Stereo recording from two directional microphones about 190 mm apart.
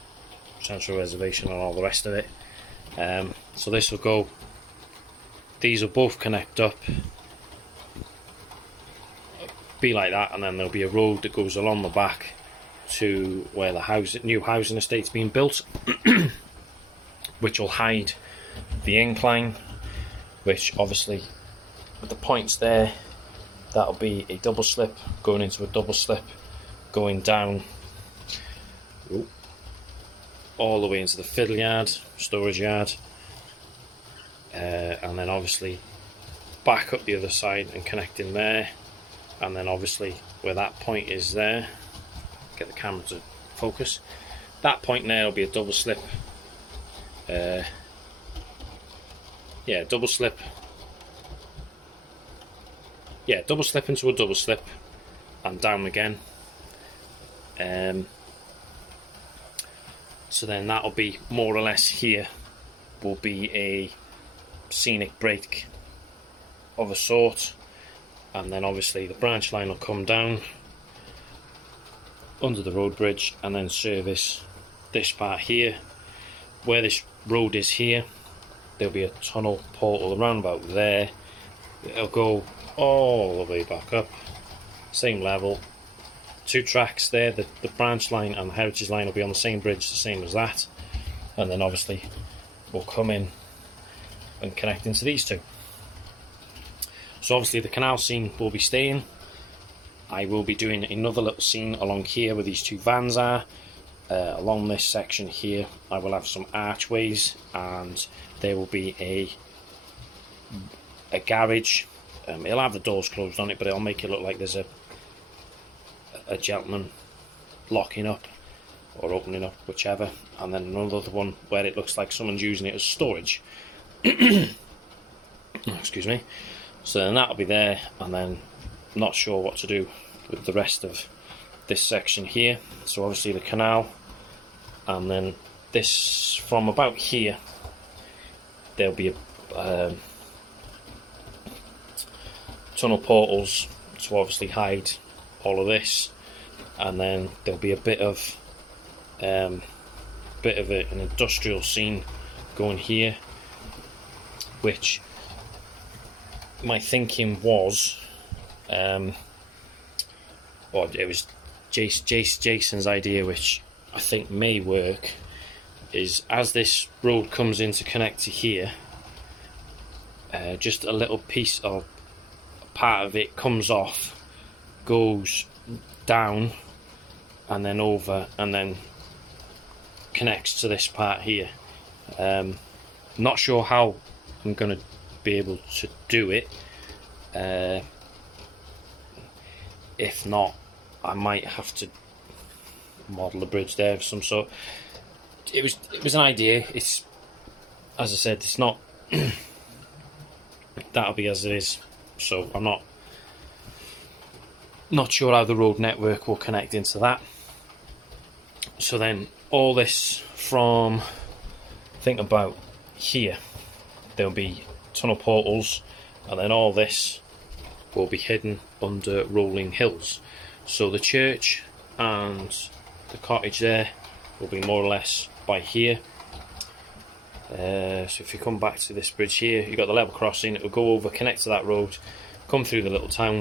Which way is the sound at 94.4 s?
Centre (ahead or behind).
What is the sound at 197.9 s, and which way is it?
Speech, 5° right (ahead or behind).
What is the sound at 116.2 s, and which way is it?
Speech, 5° right (ahead or behind).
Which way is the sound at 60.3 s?
15° right (ahead or behind).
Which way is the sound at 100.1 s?
10° right (ahead or behind).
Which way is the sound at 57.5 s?
15° right (ahead or behind).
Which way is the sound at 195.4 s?
30° right (ahead or behind).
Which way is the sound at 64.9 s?
10° right (ahead or behind).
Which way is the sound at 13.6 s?
10° right (ahead or behind).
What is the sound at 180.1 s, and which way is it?
Speech, 5° right (ahead or behind).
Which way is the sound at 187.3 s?
10° right (ahead or behind).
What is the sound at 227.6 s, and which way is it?
Speech, 5° right (ahead or behind).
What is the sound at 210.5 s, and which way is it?
Speech, 10° right (ahead or behind).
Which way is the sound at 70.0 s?
5° right (ahead or behind).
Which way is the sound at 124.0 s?
20° right (ahead or behind).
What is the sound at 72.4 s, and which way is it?
Speech, 5° right (ahead or behind).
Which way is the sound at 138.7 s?
5° right (ahead or behind).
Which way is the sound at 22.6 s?
15° left (ahead or behind).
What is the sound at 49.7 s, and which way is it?
Speech, 5° right (ahead or behind).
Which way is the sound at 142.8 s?
5° right (ahead or behind).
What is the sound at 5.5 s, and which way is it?
Speech, 5° right (ahead or behind).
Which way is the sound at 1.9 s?
15° right (ahead or behind).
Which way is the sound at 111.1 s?
5° right (ahead or behind).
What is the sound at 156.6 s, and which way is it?
Speech, 25° right (ahead or behind).